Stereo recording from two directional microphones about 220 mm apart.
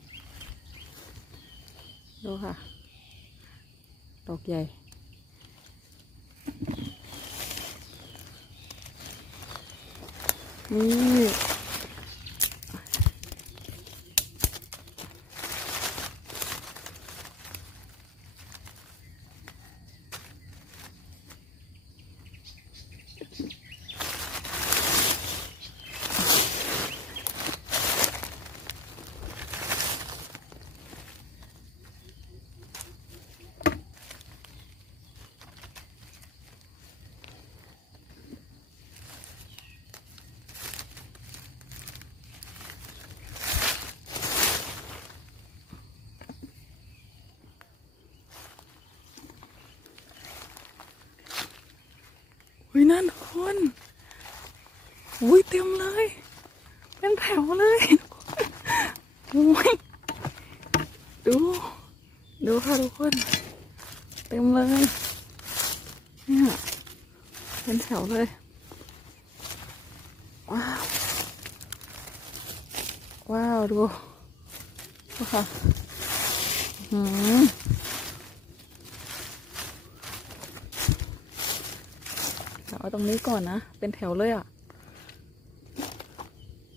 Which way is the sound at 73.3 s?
10° left (ahead or behind).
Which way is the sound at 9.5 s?
15° left (ahead or behind).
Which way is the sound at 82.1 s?
15° left (ahead or behind).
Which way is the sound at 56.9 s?
10° left (ahead or behind).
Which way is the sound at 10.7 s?
10° left (ahead or behind).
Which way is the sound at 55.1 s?
10° left (ahead or behind).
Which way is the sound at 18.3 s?
5° right (ahead or behind).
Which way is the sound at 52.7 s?
Centre (ahead or behind).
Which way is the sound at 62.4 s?
10° left (ahead or behind).